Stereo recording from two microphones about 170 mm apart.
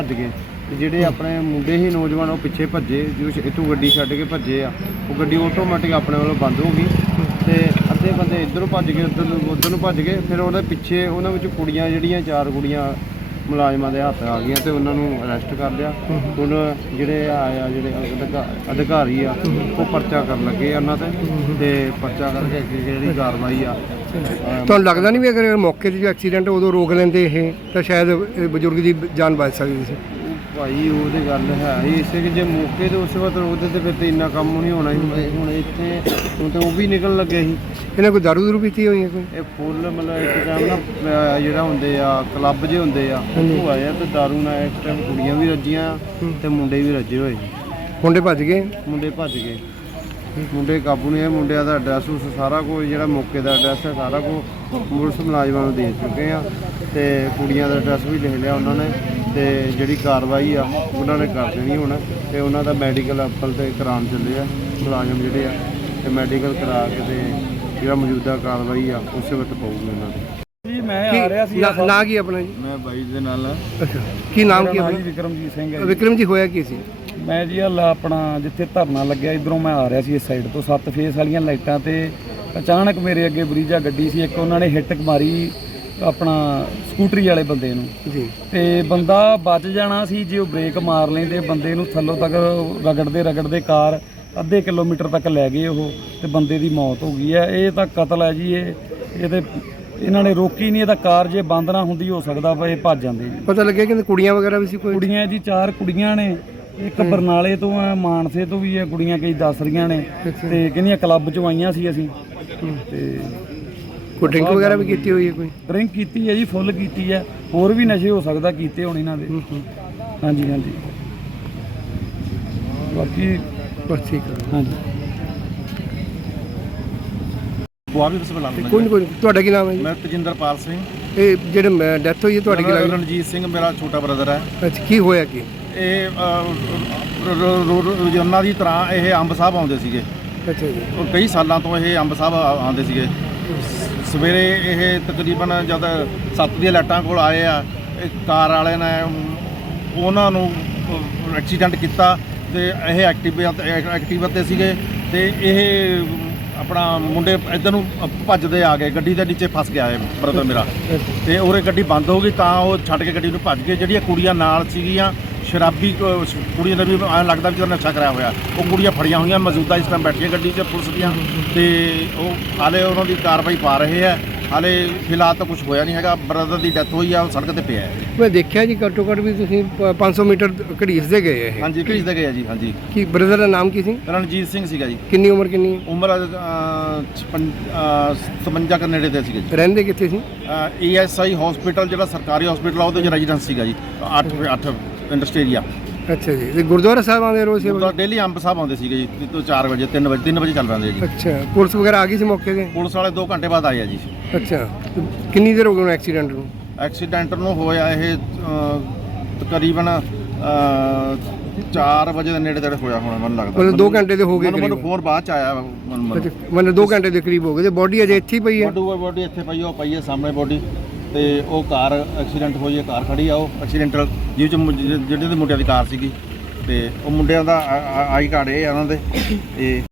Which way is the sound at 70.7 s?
15° left (ahead or behind).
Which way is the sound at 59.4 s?
15° left (ahead or behind).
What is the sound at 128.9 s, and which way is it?
Speech, centre (ahead or behind).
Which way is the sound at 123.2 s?
10° left (ahead or behind).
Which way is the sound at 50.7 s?
20° left (ahead or behind).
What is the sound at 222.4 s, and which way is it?
Speech, 20° left (ahead or behind).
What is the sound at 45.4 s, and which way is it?
Speech, 15° left (ahead or behind).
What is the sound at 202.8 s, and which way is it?
A man's voice, 15° left (ahead or behind).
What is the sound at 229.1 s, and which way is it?
Speech, 90° left.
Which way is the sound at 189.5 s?
5° left (ahead or behind).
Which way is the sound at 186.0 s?
20° left (ahead or behind).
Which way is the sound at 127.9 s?
15° left (ahead or behind).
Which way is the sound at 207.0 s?
20° left (ahead or behind).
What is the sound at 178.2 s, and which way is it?
A man's voice, 5° right (ahead or behind).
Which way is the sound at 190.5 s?
20° left (ahead or behind).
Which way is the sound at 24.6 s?
5° left (ahead or behind).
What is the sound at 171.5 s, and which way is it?
Speech, 15° left (ahead or behind).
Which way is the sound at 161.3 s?
15° left (ahead or behind).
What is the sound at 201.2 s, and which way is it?
Speech, 5° left (ahead or behind).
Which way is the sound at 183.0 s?
5° left (ahead or behind).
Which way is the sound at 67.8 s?
10° left (ahead or behind).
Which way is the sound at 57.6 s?
20° left (ahead or behind).